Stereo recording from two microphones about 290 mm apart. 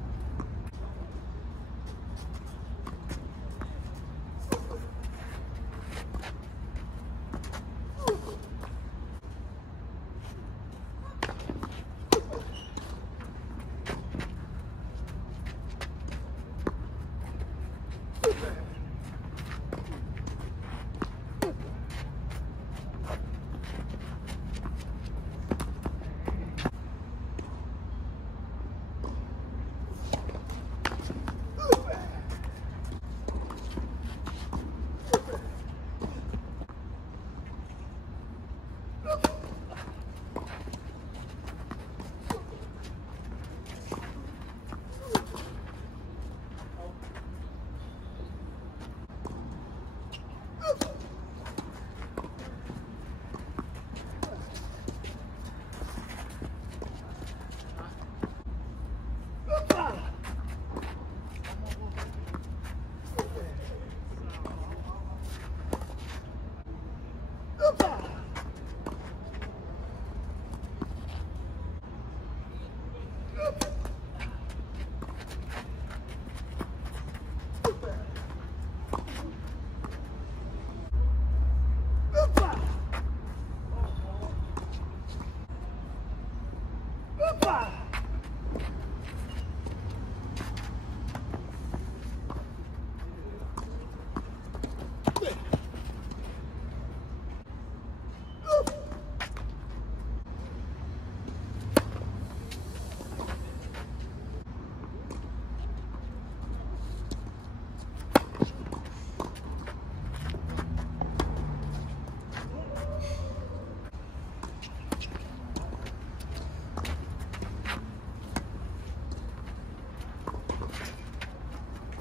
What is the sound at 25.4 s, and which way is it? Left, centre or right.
Run, centre.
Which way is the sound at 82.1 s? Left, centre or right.
Centre.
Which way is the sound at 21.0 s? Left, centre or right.
Centre.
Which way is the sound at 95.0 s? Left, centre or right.
Left.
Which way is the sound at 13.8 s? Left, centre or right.
Centre.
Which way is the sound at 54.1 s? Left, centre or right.
Centre.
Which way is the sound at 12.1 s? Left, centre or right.
Left.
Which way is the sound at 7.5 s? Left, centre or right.
Centre.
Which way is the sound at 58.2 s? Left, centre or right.
Centre.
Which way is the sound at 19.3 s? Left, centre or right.
Centre.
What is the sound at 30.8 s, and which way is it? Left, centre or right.
Walk, centre.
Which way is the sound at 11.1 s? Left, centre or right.
Centre.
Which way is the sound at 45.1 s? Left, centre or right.
Centre.